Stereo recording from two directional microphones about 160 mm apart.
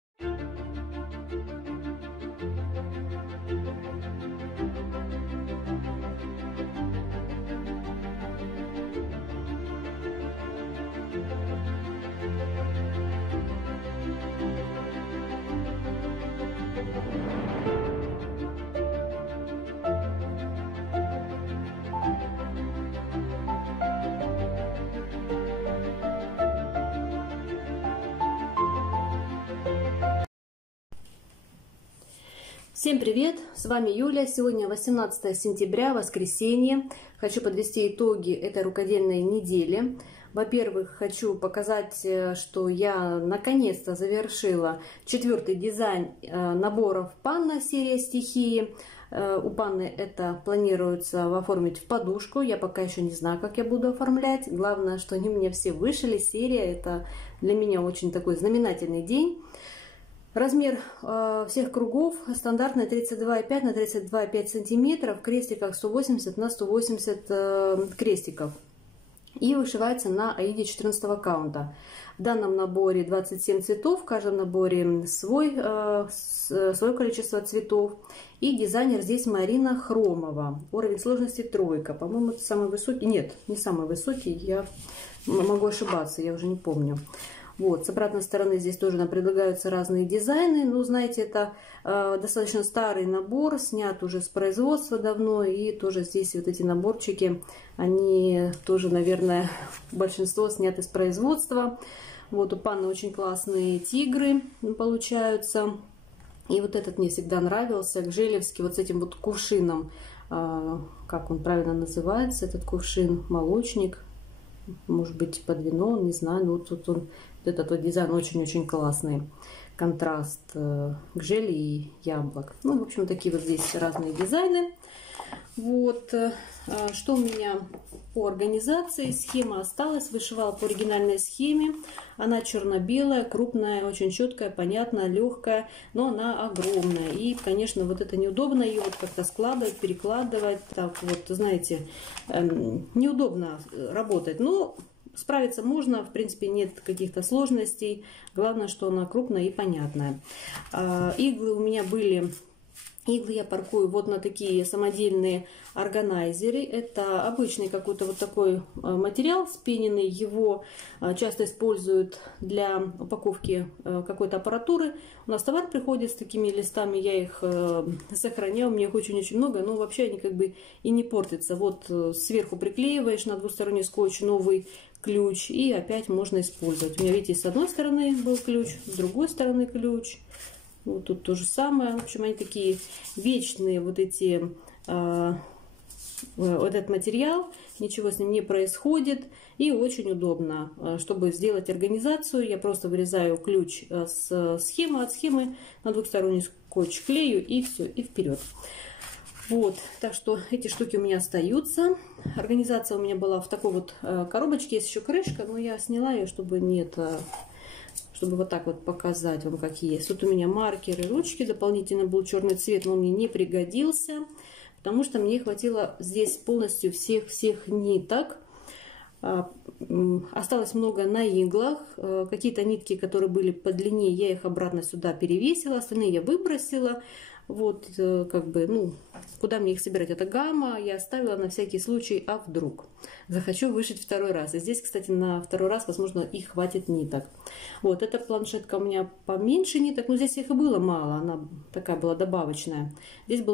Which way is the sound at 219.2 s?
45° left (ahead or behind).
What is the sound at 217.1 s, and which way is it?
Speech, 30° left (ahead or behind).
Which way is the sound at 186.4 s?
45° left (ahead or behind).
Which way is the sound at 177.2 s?
50° left (ahead or behind).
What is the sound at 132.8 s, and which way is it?
Speech, 45° left (ahead or behind).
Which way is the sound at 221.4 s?
50° left (ahead or behind).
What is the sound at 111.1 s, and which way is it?
Speech, 25° left (ahead or behind).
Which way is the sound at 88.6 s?
20° left (ahead or behind).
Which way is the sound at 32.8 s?
40° left (ahead or behind).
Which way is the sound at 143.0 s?
50° left (ahead or behind).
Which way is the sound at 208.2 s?
50° left (ahead or behind).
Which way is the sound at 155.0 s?
45° left (ahead or behind).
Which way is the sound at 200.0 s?
50° left (ahead or behind).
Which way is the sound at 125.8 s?
60° left (ahead or behind).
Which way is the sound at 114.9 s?
25° left (ahead or behind).